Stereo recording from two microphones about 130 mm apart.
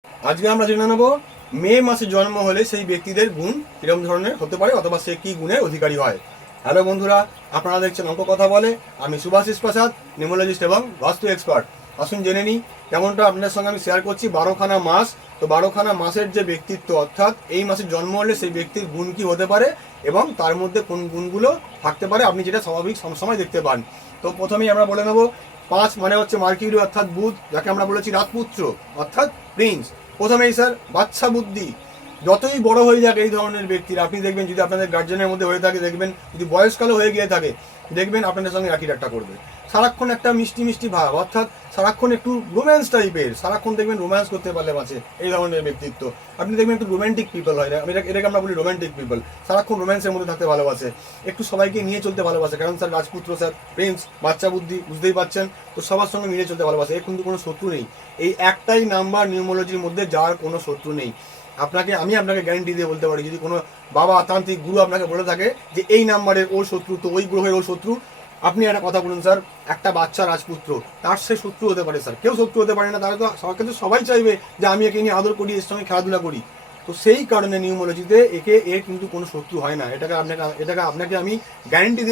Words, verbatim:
আজকে আমরা জেনে নেব মে মাসে জন্ম হলে সেই ব্যক্তিদের গুণ কিরকম ধরনের হতে পারে অথবা সে কী গুণের অধিকারী হয়। হ্যালো বন্ধুরা, আপনারা দেখছেন অঙ্ক কথা বলে। আমি সুভাষিস প্রসাদ, নিউমোলজিস্ট এবং বাস্তু এক্সপার্ট। আসুন জেনে নিই কেমনটা আপনাদের সঙ্গে আমি শেয়ার করছি। বারোখানা মাস, তো বারোখানা মাসের যে ব্যক্তিত্ব অর্থাৎ এই মাসে জন্ম হলে সেই ব্যক্তির গুণ কী হতে পারে এবং তার মধ্যে কোন গুণগুলো থাকতে পারে আপনি যেটা স্বাভাবিক সবসময় দেখতে পান। তো প্রথমেই আমরা বলে নেব পাঁচ মানে হচ্ছে মার্কিউরি অর্থাৎ বুধ, যাকে আমরা বলেছি রাজপুত্র অর্থাৎ প্রিন্স। প্রথমেই স্যার বাচ্চা বুদ্ধি, যতই বড় হয়ে যাক এই ধরনের ব্যক্তিরা আপনি দেখবেন যদি আপনাদের গার্জেনের মধ্যে হয়ে থাকে, দেখবেন যদি বয়সকালও হয়ে গিয়ে থাকে দেখবেন আপনাদের সঙ্গে রাখি ঠাট্টা করবে, সারাক্ষণ একটা মিষ্টি মিষ্টি ভাব অর্থাৎ সারাক্ষণ একটু রোম্যান্স টাইপের, সারাক্ষণ দেখবেন রোম্যান্স করতে পারলে বাঁচে এই ধরনের ব্যক্তিত্ব। আপনি দেখবেন একটু রোম্যান্টিক পিপল হয়, আমি এটাকে আমরা বলি রোম্যান্টিক পিপল, সারাক্ষণ রোম্যান্সের মধ্যে থাকতে ভালোবাসে, একটু সবাইকে নিয়ে চলতে ভালোবাসে, কারণ স্যার রাজপুত্র স্যার প্রিন্স বাচ্চা বুদ্ধি বুঝতেই পারছেন, তো সবার সঙ্গে মিলে চলতে ভালোবাসে। এর কিন্তু কোনো শত্রু নেই, এই একটাই নাম্বার নিউমোলজির মধ্যে যার কোনো শত্রু নেই। আপনাকে আমি আপনাকে গ্যারান্টি দিয়ে বলতে পারি যদি কোনো বাবা তান্ত্রিক গুরু আপনাকে বলে থাকে যে এই নাম্বারের ওর শত্রু, তো ওই গ্রহের ওর শত্রু, আপনি একটা কথা বলুন স্যার, একটা বাচ্চা রাজপুত্র তার সে শত্রু হতে পারে স্যার, কেউ শত্রু হতে পারে না, তাহলে তো সবাইকে তো সবাই চাইবে যে আমি একে নিয়ে আদর করি, এর সঙ্গে খেলাধুলা করি, তো সেই কারণে নিউমোলজিতে একে এর কিন্তু কোনো শত্রু হয় না, এটাকে আপনাকে এটাকে আপনাকে আমি গ্যারান্টি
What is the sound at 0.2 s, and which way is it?
A man's voice, 20° left (ahead or behind).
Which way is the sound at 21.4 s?
20° left (ahead or behind).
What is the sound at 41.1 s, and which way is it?
Speech, 20° left (ahead or behind).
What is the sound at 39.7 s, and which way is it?
A man's voice, 20° left (ahead or behind).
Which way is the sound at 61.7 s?
20° left (ahead or behind).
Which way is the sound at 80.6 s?
20° left (ahead or behind).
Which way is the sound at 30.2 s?
20° left (ahead or behind).